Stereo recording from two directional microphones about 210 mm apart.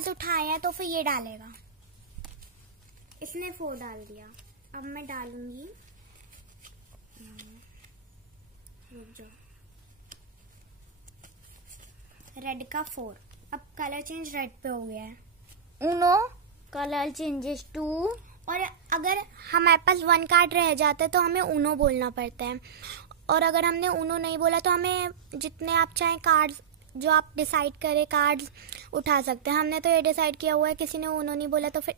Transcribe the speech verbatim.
उठाया तो फिर ये डालेगा। इसने फोर डाल दिया। अब मैं डालूंगी, रुक जाओ, रेड का फोर। अब कलर चेंज रेड पे हो गया है। उनो कलर चेंजेस टू। और अगर हमारे पास वन कार्ड रह जाता है तो हमें उनो बोलना पड़ता है, और अगर हमने उनो नहीं बोला तो हमें जितने आप चाहें कार्ड्स जो आप डिसाइड करें कार्ड्स उठा सकते हैं। हमने तो ये डिसाइड किया हुआ है, किसी ने उनो नहीं बोला तो फिर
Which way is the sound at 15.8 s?
15° right (ahead or behind).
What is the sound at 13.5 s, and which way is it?
A woman's voice, 40° right (ahead or behind).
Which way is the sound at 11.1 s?
40° right (ahead or behind).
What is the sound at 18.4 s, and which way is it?
A child's voice, 40° right (ahead or behind).